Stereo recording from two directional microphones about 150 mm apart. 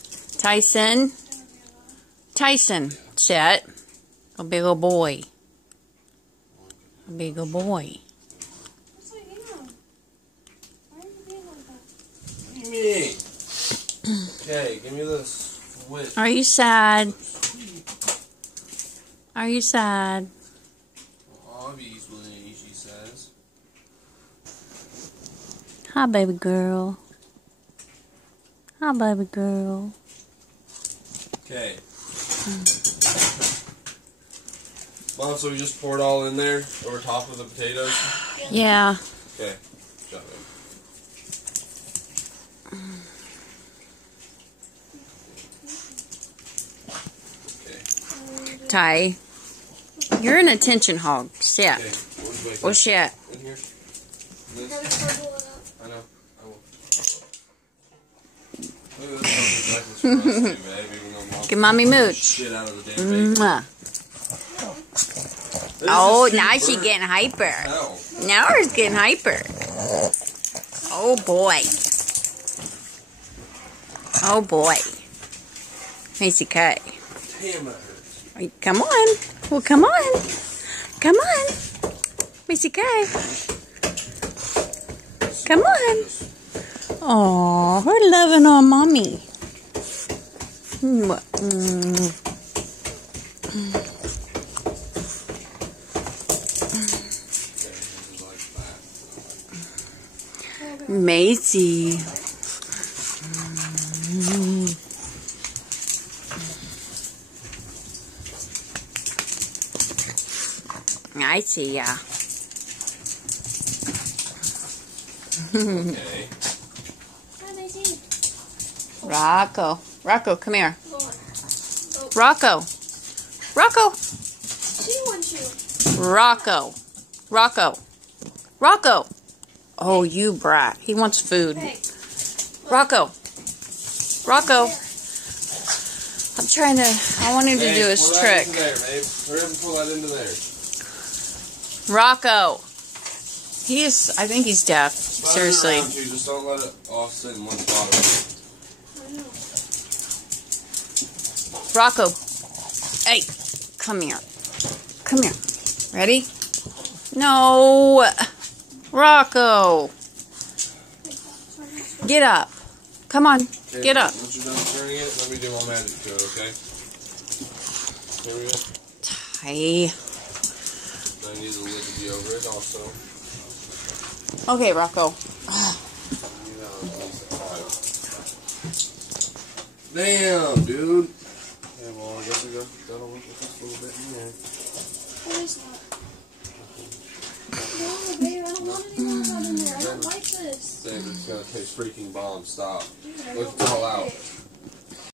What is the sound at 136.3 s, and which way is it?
Speech, 10° left (ahead or behind).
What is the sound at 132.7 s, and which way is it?
Speech, 10° left (ahead or behind).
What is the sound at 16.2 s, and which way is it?
A woman's voice, 10° left (ahead or behind).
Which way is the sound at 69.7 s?
10° left (ahead or behind).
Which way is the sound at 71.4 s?
5° left (ahead or behind).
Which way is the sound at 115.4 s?
15° left (ahead or behind).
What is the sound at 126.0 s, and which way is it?
A woman's voice, 5° left (ahead or behind).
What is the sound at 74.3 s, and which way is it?
Speech, 10° left (ahead or behind).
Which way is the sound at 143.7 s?
5° right (ahead or behind).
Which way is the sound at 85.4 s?
10° left (ahead or behind).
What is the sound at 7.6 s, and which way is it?
Speech, centre (ahead or behind).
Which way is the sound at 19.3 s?
10° left (ahead or behind).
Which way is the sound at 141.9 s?
5° right (ahead or behind).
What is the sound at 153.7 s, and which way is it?
Speech, centre (ahead or behind).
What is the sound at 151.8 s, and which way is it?
Speech, centre (ahead or behind).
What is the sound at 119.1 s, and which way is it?
A woman's voice, centre (ahead or behind).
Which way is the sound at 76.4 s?
10° left (ahead or behind).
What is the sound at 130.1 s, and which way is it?
Speech, 15° left (ahead or behind).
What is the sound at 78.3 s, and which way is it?
Speech, 15° left (ahead or behind).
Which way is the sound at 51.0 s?
15° left (ahead or behind).